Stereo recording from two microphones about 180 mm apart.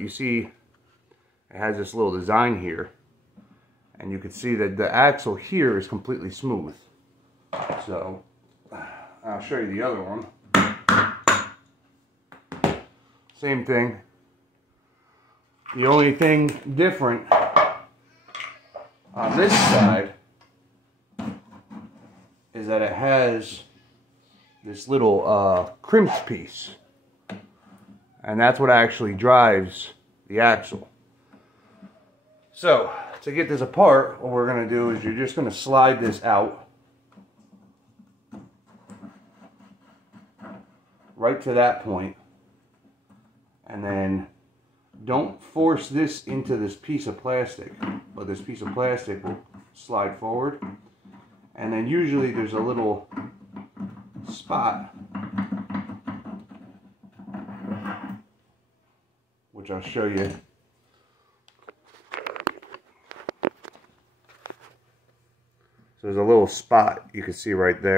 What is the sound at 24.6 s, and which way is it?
Speech, 35° right (ahead or behind).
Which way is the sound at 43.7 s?
30° right (ahead or behind).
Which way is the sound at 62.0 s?
50° right (ahead or behind).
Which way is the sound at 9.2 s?
15° right (ahead or behind).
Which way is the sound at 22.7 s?
35° right (ahead or behind).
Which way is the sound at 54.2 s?
30° right (ahead or behind).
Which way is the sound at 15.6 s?
35° right (ahead or behind).